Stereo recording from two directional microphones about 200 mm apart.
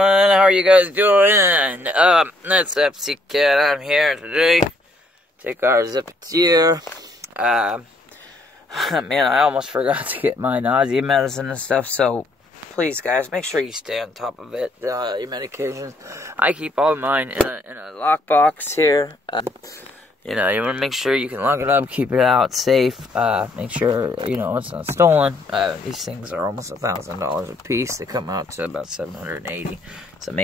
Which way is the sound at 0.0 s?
5° right (ahead or behind).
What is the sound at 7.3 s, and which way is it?
Speech, 5° right (ahead or behind).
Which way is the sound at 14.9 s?
20° right (ahead or behind).